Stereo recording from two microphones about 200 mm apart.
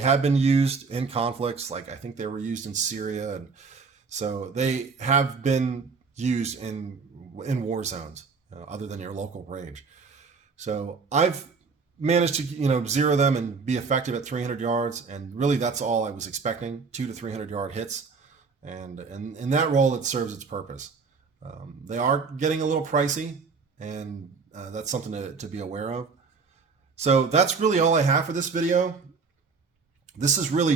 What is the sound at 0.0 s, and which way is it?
Speech, 35° right (ahead or behind).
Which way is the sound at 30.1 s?
35° right (ahead or behind).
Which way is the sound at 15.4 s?
35° right (ahead or behind).